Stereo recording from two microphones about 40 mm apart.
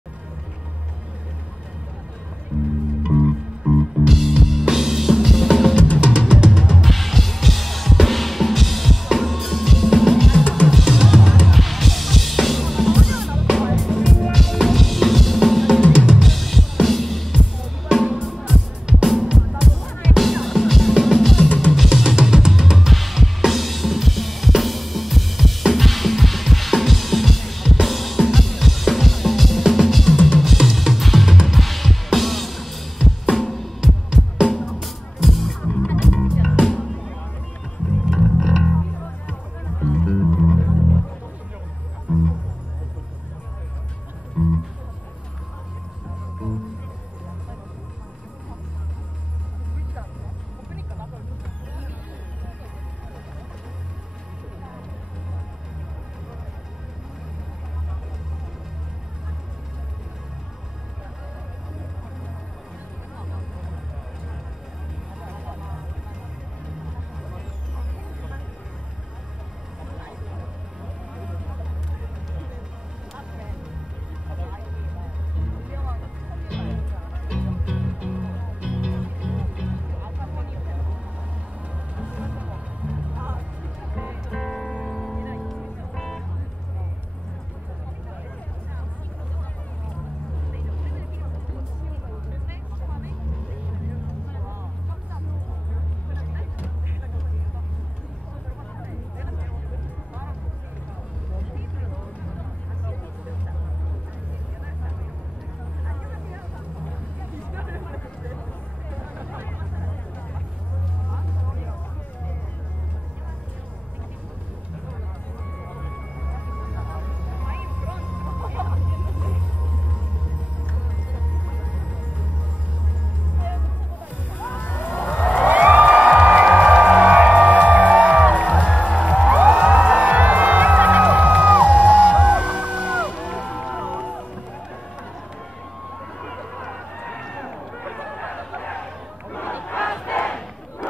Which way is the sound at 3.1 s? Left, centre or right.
Centre.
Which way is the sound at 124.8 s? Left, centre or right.
Left.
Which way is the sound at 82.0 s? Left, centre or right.
Right.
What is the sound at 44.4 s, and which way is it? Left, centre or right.
Music, centre.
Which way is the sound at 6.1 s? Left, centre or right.
Right.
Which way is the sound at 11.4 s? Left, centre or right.
Centre.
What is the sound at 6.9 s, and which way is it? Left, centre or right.
Music, centre.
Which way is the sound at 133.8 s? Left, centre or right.
Right.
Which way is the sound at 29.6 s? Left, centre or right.
Centre.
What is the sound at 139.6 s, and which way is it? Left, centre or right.
Crowd, left.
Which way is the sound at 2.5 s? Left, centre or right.
Right.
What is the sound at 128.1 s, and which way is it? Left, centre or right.
Music, right.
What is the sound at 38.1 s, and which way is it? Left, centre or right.
Music, centre.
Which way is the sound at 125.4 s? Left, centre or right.
Right.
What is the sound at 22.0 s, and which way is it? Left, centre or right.
Music, centre.